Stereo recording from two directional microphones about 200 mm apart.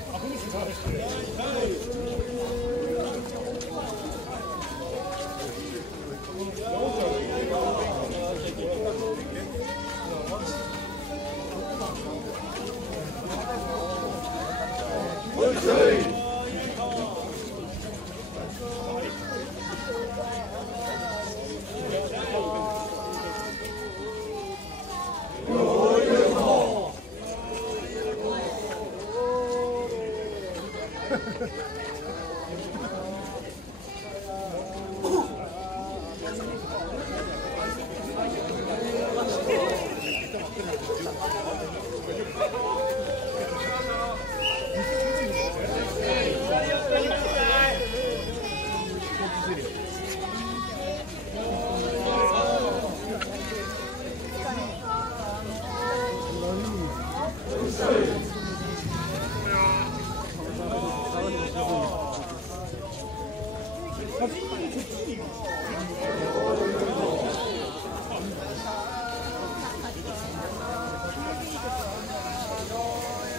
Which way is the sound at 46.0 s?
45° right (ahead or behind).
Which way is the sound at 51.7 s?
40° right (ahead or behind).